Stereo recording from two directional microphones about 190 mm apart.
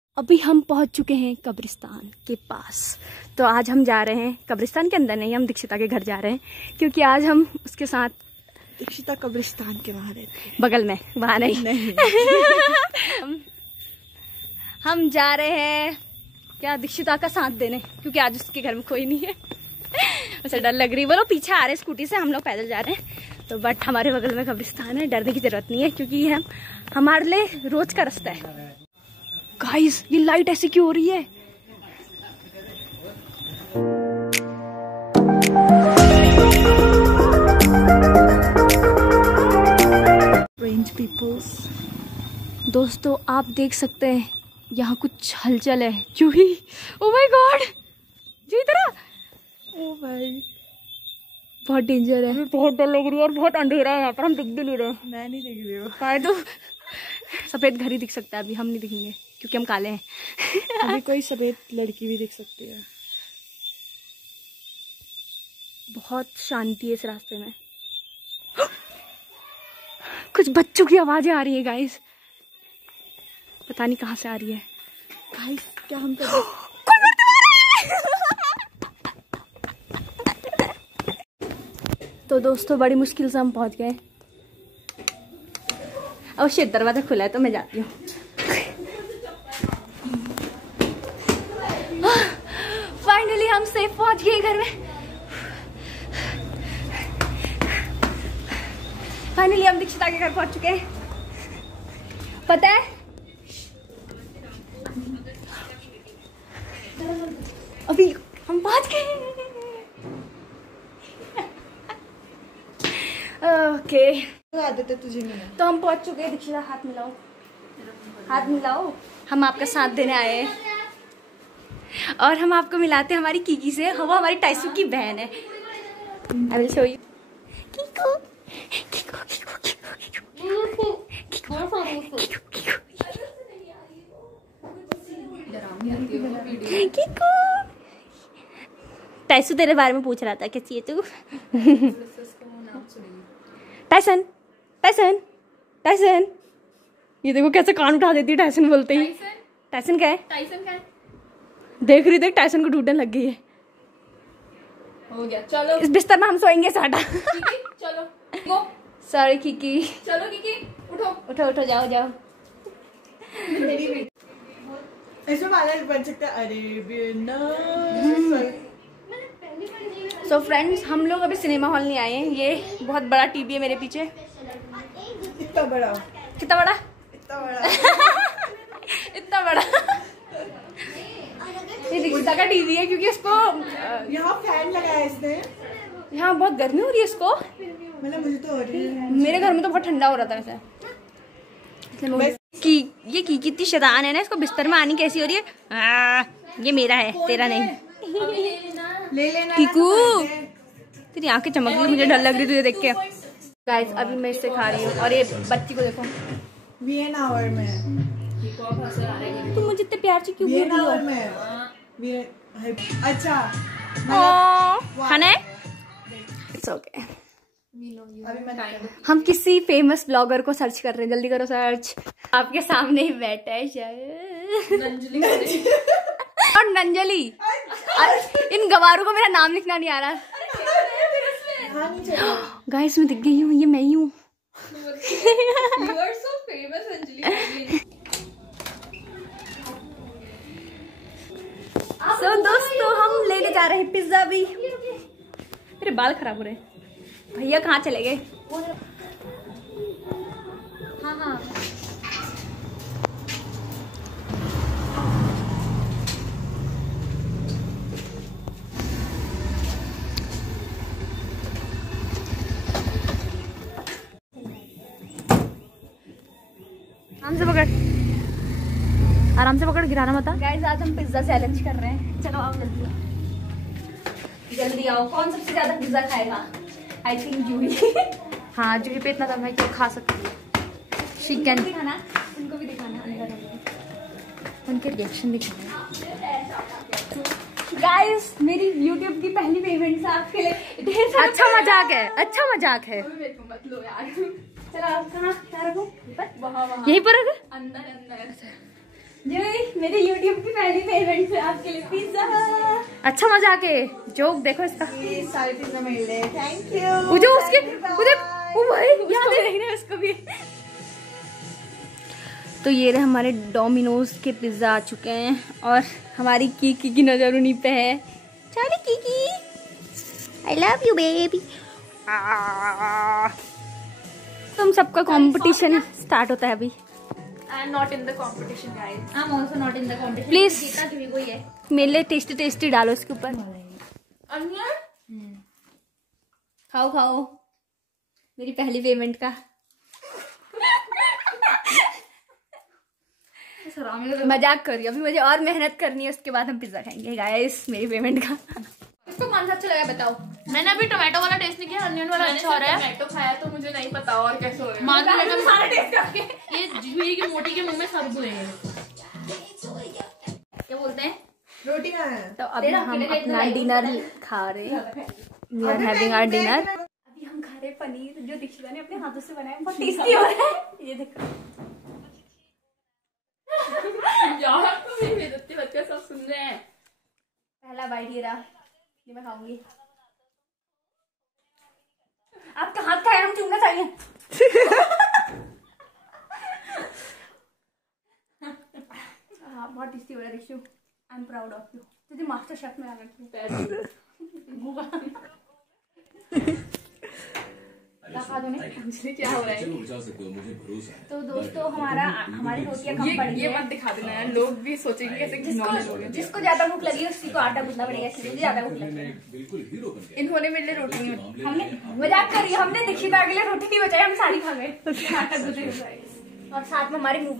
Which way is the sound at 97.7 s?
10° right (ahead or behind).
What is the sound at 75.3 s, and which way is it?
Speech, 25° right (ahead or behind).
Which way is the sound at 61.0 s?
40° right (ahead or behind).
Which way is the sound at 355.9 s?
40° right (ahead or behind).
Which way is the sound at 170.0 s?
5° left (ahead or behind).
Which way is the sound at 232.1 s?
10° right (ahead or behind).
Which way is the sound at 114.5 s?
45° left (ahead or behind).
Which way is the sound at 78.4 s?
35° right (ahead or behind).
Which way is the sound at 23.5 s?
Centre (ahead or behind).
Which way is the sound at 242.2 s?
10° right (ahead or behind).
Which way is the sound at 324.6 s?
5° left (ahead or behind).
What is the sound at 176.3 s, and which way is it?
A woman's voice, 15° right (ahead or behind).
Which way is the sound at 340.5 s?
60° left (ahead or behind).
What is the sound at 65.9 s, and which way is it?
Speech, 5° right (ahead or behind).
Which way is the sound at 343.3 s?
50° right (ahead or behind).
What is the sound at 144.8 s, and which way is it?
A woman's voice, 5° left (ahead or behind).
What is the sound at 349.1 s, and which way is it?
A woman's voice, 45° right (ahead or behind).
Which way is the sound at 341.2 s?
35° right (ahead or behind).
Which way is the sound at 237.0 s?
10° right (ahead or behind).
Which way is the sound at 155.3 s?
25° left (ahead or behind).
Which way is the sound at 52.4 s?
5° right (ahead or behind).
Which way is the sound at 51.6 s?
Centre (ahead or behind).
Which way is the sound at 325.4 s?
10° left (ahead or behind).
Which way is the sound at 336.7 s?
40° right (ahead or behind).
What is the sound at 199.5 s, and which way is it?
A woman's voice, centre (ahead or behind).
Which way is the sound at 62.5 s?
25° right (ahead or behind).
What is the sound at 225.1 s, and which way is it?
Speech, 40° left (ahead or behind).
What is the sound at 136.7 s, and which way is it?
Speech, 5° right (ahead or behind).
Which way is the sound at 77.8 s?
15° right (ahead or behind).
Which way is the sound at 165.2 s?
60° left (ahead or behind).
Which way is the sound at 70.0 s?
10° right (ahead or behind).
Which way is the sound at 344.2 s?
10° right (ahead or behind).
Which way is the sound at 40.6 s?
50° right (ahead or behind).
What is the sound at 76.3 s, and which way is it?
Wail, 15° right (ahead or behind).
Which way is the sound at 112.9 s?
10° right (ahead or behind).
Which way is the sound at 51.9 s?
20° right (ahead or behind).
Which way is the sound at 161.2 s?
15° right (ahead or behind).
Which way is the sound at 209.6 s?
30° left (ahead or behind).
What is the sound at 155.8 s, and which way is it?
A woman's voice, centre (ahead or behind).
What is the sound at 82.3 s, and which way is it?
A woman's voice, centre (ahead or behind).